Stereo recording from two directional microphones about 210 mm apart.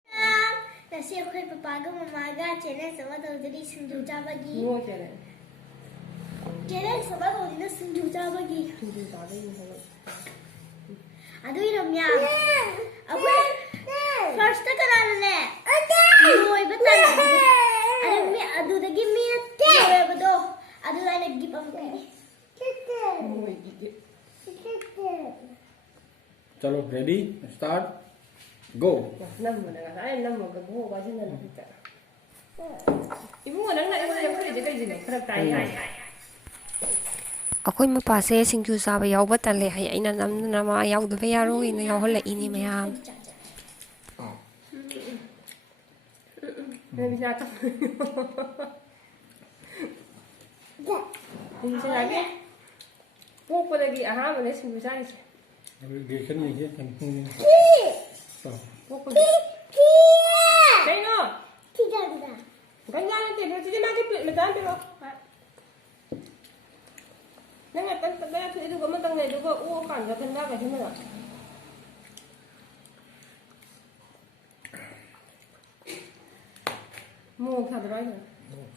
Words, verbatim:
ꯉꯁꯤ ꯑꯩꯈꯣꯏ ꯄꯄꯥꯒ ꯃꯃꯥꯒ ꯆꯦꯂꯦꯟꯖ ꯑꯃ ꯇꯧꯖꯔꯤ ꯁꯤꯡꯖꯨ ꯆꯥꯕꯒꯤ ꯆꯦꯂꯦꯟꯖ ꯑꯃ ꯇꯧꯗꯨꯅ ꯁꯤꯡꯖꯨ ꯆꯥꯕꯒꯤ ꯁꯤꯡꯖꯨ ꯆꯥꯕꯒꯤ ꯑꯗꯨꯏꯔꯣ ꯃꯌꯥꯝ ꯑꯩꯈꯣꯏ ꯐꯥꯔꯁꯇ ꯀꯅꯥꯅꯅꯦ ꯂꯣꯏꯕ ꯇꯥꯟꯅꯕꯅꯦ ꯑꯗꯨꯗꯒꯤ ꯃꯤꯅ ꯂꯣꯏꯕꯗꯣ ꯑꯗꯨꯗ ꯑꯩꯅ ꯒꯤꯐ ꯑꯃ ꯄꯤꯔꯤ चलो रेडी स्टार्ट गो अखोई मपासे सिंजू चाब याव तले है अना नमना मा यावदब यारोइना यावहल्लइनी मयाम पोपदगी अहामने सिंजू चाइसे गेशन नहीं है कंपनी तो पोपद कैनो किजादा गंगा ने ते जे माके प्लेट में दान देबो नंगा तन तन या थु दुगो म तंग ने दुगो ओ कान ga thन ga ga hin na mo kha drai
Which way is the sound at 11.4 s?
Centre (ahead or behind).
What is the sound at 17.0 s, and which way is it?
Crying, 15° right (ahead or behind).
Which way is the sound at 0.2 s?
Centre (ahead or behind).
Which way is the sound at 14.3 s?
Centre (ahead or behind).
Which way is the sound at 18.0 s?
Centre (ahead or behind).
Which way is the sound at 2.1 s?
Centre (ahead or behind).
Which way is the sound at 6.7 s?
Centre (ahead or behind).